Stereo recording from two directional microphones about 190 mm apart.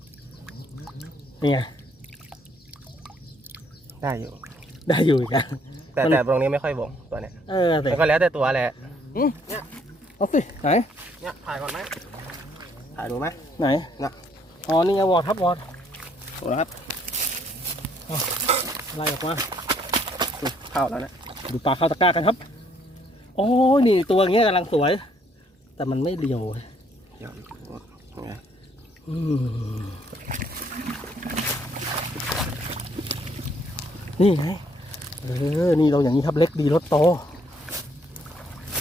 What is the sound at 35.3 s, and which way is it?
Speech, 15° left (ahead or behind).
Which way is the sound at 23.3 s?
30° left (ahead or behind).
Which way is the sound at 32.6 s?
35° right (ahead or behind).